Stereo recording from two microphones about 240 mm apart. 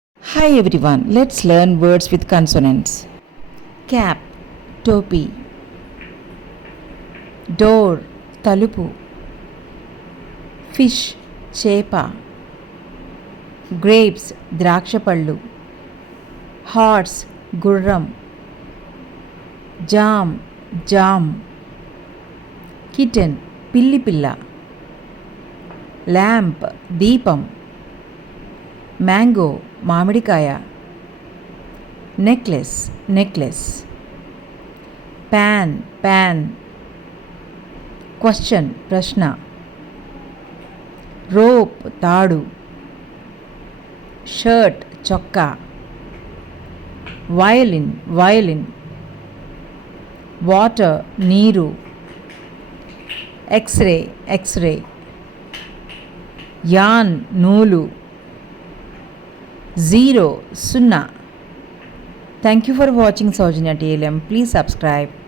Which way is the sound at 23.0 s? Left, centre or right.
Centre.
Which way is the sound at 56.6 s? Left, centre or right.
Centre.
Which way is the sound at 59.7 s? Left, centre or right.
Centre.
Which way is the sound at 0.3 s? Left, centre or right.
Right.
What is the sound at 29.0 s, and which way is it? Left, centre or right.
A woman's voice, centre.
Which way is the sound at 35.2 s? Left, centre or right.
Centre.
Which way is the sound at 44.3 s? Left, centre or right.
Centre.